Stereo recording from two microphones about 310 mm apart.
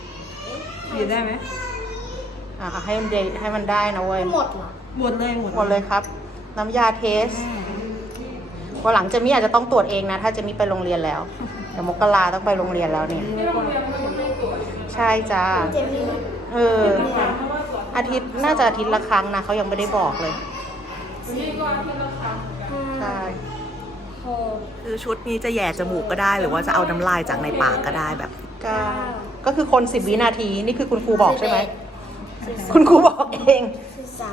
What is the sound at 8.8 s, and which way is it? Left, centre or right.
A woman's voice, centre.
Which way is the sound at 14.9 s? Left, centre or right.
Centre.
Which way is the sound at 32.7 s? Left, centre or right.
Centre.